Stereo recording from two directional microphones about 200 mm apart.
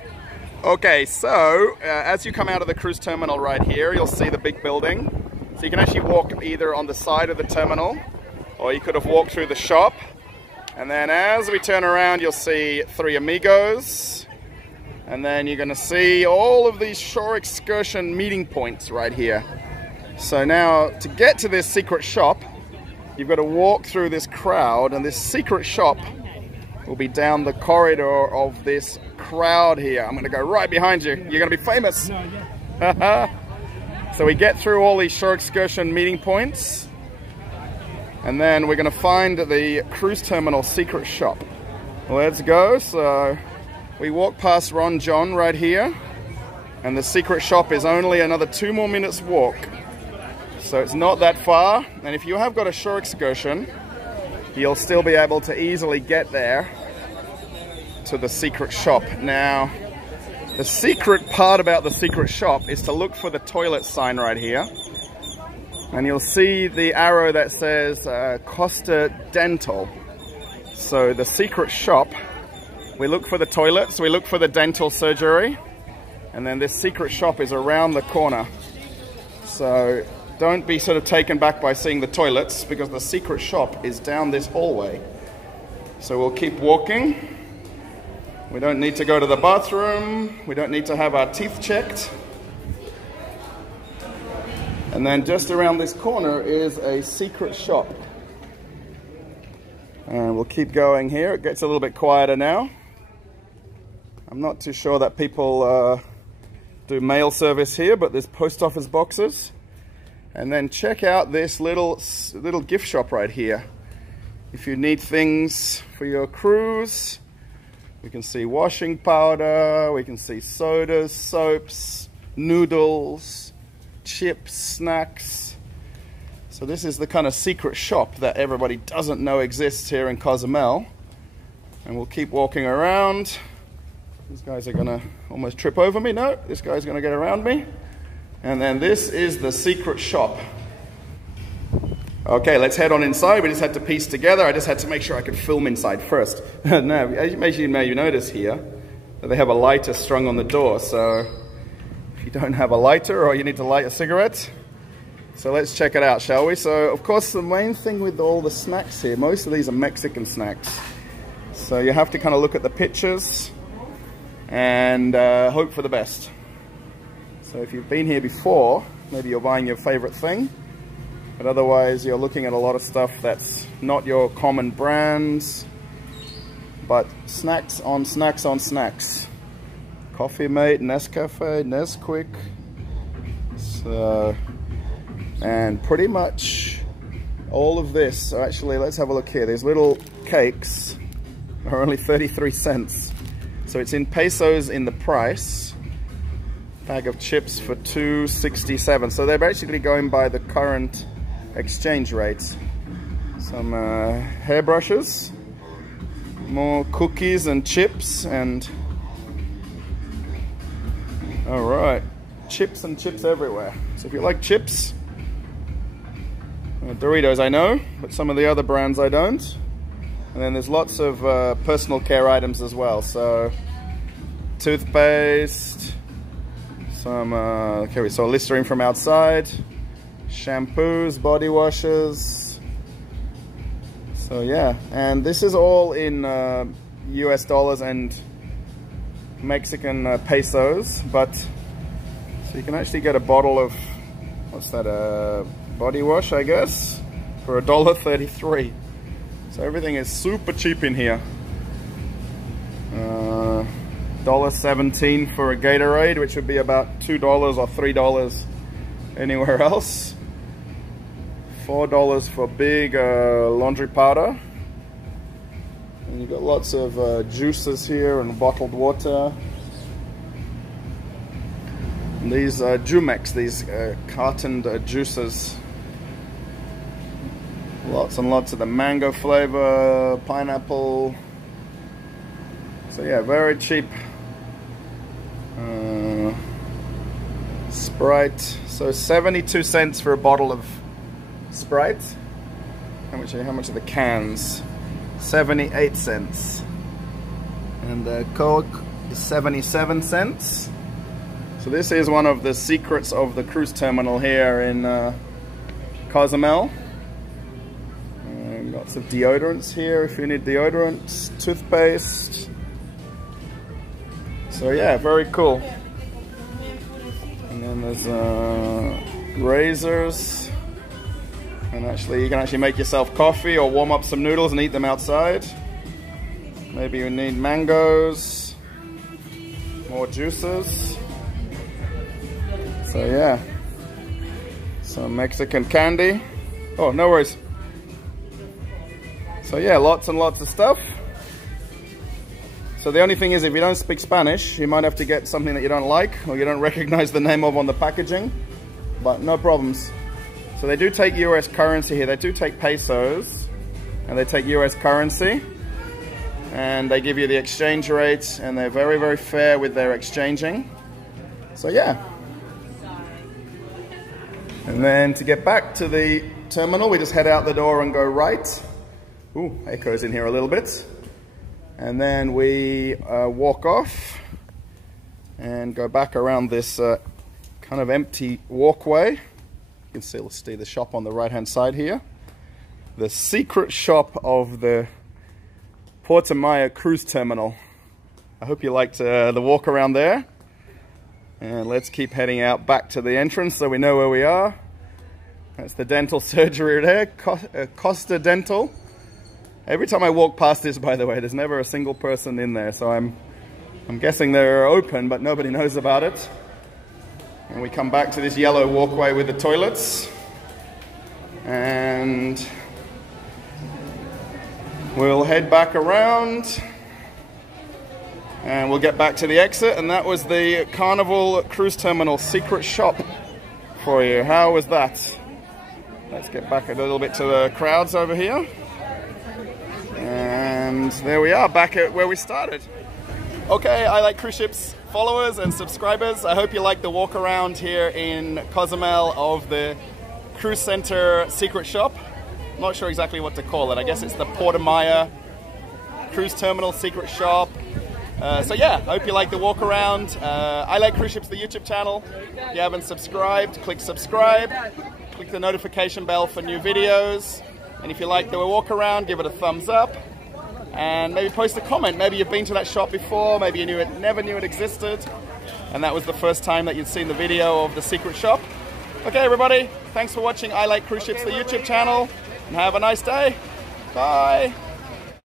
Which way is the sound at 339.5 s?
5° left (ahead or behind).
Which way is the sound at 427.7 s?
Centre (ahead or behind).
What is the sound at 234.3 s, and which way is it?
Speech, 15° left (ahead or behind).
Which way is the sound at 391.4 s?
Centre (ahead or behind).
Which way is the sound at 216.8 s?
5° left (ahead or behind).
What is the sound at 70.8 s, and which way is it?
Speech, 5° left (ahead or behind).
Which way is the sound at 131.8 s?
Centre (ahead or behind).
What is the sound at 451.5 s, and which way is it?
Speech, centre (ahead or behind).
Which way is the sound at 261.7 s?
10° left (ahead or behind).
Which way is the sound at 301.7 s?
5° left (ahead or behind).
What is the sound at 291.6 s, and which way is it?
Speech, 10° left (ahead or behind).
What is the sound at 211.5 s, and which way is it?
Speech, 5° left (ahead or behind).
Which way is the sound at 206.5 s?
Centre (ahead or behind).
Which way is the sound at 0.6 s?
Centre (ahead or behind).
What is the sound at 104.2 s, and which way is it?
Speech, 15° right (ahead or behind).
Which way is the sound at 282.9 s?
10° left (ahead or behind).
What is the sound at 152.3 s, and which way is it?
Speech, 10° right (ahead or behind).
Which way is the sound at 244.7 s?
5° left (ahead or behind).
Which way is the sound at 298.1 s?
5° left (ahead or behind).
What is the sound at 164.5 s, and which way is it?
Speech, centre (ahead or behind).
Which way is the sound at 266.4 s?
25° left (ahead or behind).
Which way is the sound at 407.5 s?
5° left (ahead or behind).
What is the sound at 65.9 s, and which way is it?
Speech, 10° left (ahead or behind).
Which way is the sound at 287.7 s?
5° left (ahead or behind).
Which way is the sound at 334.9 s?
15° left (ahead or behind).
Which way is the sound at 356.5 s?
10° left (ahead or behind).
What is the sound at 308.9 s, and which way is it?
Speech, 10° left (ahead or behind).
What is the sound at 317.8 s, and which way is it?
Speech, 10° left (ahead or behind).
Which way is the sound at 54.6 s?
10° left (ahead or behind).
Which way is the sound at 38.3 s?
5° right (ahead or behind).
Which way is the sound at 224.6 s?
Centre (ahead or behind).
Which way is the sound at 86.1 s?
Centre (ahead or behind).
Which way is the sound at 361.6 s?
15° left (ahead or behind).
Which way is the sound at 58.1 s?
Centre (ahead or behind).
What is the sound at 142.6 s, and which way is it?
Speech, centre (ahead or behind).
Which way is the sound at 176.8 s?
15° left (ahead or behind).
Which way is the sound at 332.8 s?
10° left (ahead or behind).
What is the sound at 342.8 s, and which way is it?
Speech, 10° left (ahead or behind).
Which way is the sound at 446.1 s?
Centre (ahead or behind).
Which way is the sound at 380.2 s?
Centre (ahead or behind).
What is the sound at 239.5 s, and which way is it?
Speech, 10° left (ahead or behind).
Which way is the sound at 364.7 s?
10° left (ahead or behind).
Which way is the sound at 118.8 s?
5° left (ahead or behind).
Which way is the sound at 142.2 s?
Centre (ahead or behind).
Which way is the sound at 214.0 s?
10° left (ahead or behind).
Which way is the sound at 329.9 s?
5° left (ahead or behind).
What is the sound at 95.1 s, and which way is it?
Speech, 5° right (ahead or behind).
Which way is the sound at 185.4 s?
10° left (ahead or behind).